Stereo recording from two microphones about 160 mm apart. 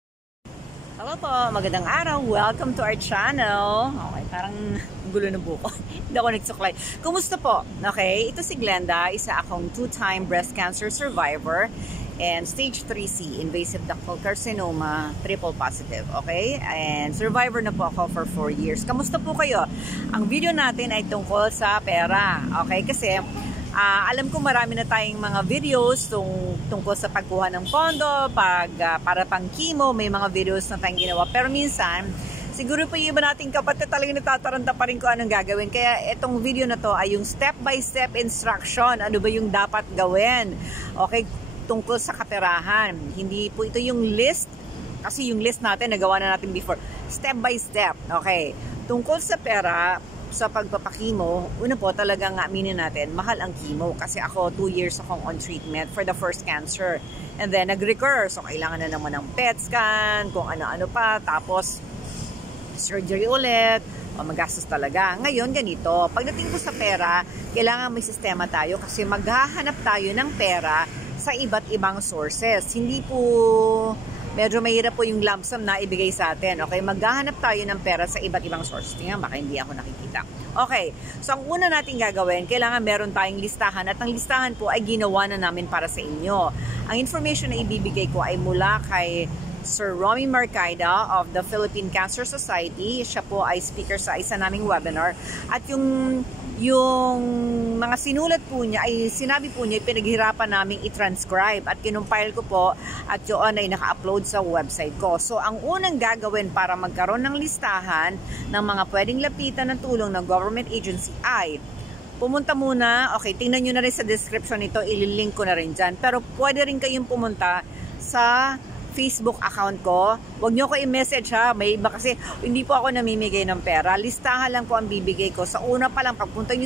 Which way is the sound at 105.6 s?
15° right (ahead or behind).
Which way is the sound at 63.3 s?
15° right (ahead or behind).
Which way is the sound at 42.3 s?
15° right (ahead or behind).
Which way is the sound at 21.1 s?
10° right (ahead or behind).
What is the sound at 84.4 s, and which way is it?
Speech, 10° right (ahead or behind).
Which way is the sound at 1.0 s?
10° right (ahead or behind).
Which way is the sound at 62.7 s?
15° right (ahead or behind).